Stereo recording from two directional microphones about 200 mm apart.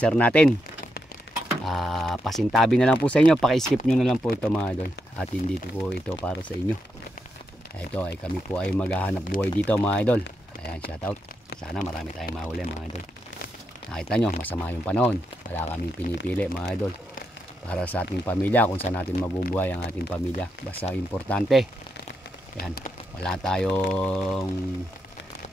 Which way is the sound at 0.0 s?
5° left (ahead or behind).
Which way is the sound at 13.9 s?
5° left (ahead or behind).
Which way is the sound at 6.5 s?
50° left (ahead or behind).